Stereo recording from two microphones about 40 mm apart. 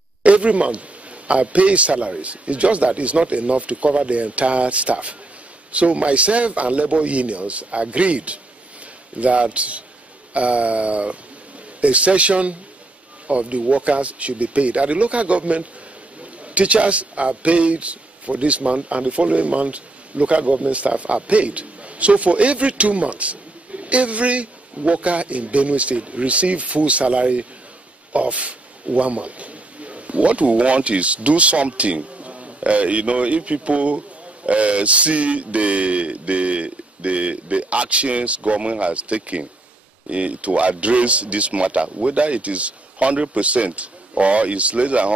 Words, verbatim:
Every month, I pay salaries. It's just that it's not enough to cover the entire staff. So myself and labor unions agreed that uh, a session of the workers should be paid. At the local government, teachers are paid for this month, and the following month, local government staff are paid. So for every two months, every worker in Benue State receives full salary of one month. What we want is do something. Uh, you know, if people uh, see the, the, the, the actions government has taken uh, to address this matter, whether it is one hundred percent or it's less than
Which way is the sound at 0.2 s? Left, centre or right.
Right.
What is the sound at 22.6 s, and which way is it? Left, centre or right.
A man's voice, right.